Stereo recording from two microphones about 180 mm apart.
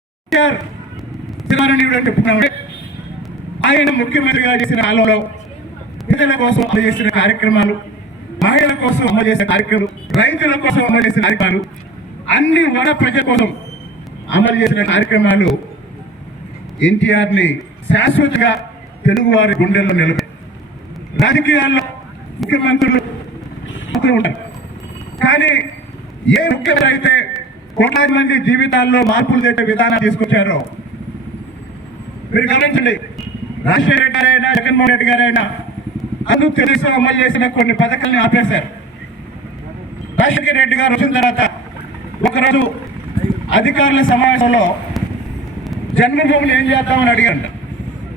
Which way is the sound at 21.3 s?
90° left.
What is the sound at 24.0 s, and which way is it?
A man's voice, 90° left.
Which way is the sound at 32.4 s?
90° left.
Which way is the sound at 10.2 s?
90° left.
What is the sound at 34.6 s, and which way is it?
A man's voice, 90° left.